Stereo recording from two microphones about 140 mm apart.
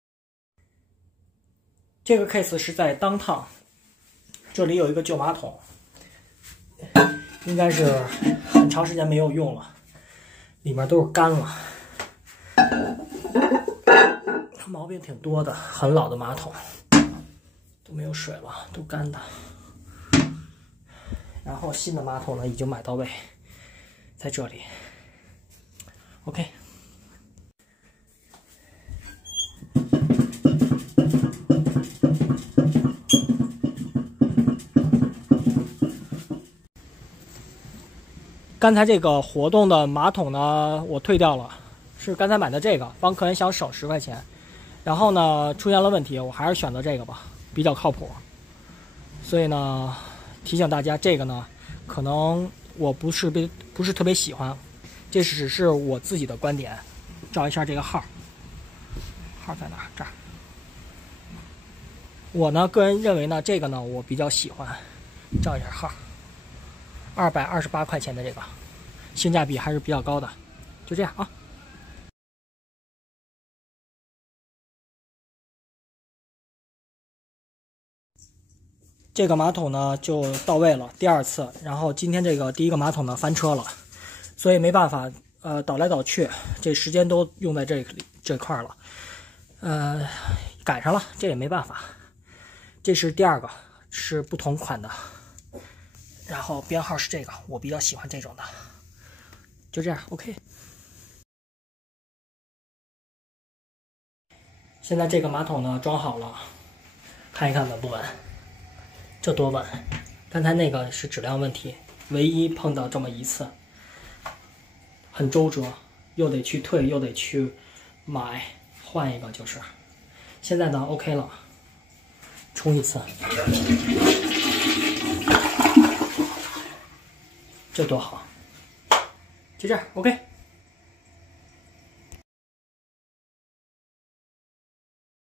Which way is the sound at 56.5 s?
15° right (ahead or behind).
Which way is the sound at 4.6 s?
5° left (ahead or behind).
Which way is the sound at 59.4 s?
10° right (ahead or behind).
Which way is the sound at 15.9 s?
Centre (ahead or behind).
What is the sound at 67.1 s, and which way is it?
Speech, centre (ahead or behind).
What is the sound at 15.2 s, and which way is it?
Speech, 15° right (ahead or behind).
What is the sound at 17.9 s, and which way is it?
Speech, centre (ahead or behind).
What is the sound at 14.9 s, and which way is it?
Speech, 5° right (ahead or behind).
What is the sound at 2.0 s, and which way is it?
Speech, 10° left (ahead or behind).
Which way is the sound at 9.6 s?
Centre (ahead or behind).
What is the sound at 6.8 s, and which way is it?
Cutlery, 10° right (ahead or behind).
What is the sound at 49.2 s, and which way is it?
Speech, 15° left (ahead or behind).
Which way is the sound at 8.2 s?
10° right (ahead or behind).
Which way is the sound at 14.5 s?
20° left (ahead or behind).